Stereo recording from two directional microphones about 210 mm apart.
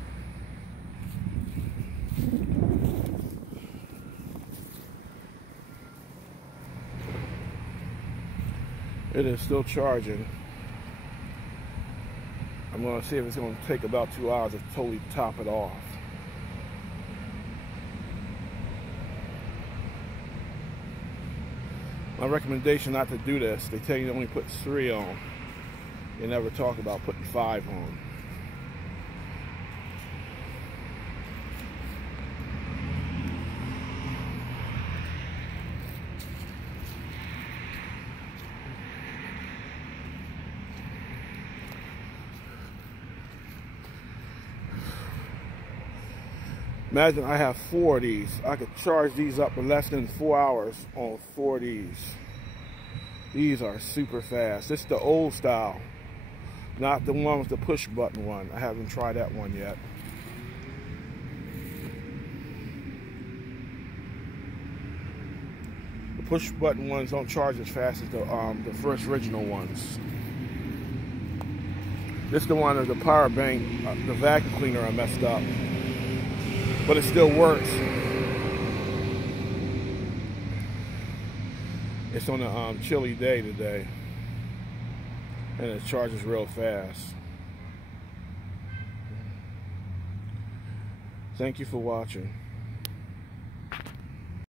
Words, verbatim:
It is still charging. I'm going to see if it's going to take about two hours to totally top it off. My recommendation not to do this. They tell you to only put three on. They never talk about putting five on. Imagine I have four of these. I could charge these up in less than four hours on four of these. These are super fast. This is the old style, not the one with the push button one. I haven't tried that one yet. The push button ones don't charge as fast as the, um, the first original ones. This is the one of the power bank, uh, the vacuum cleaner I messed up. But it still works. It's on a um, chilly day today, and it charges real fast. Thank you for watching.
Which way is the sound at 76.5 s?
25° left (ahead or behind).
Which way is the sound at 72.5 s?
5° left (ahead or behind).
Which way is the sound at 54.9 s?
15° right (ahead or behind).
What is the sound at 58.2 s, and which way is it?
Speech, 10° right (ahead or behind).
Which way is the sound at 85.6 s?
5° left (ahead or behind).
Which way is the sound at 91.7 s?
5° right (ahead or behind).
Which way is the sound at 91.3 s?
5° left (ahead or behind).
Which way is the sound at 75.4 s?
40° left (ahead or behind).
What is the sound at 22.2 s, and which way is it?
Speech, centre (ahead or behind).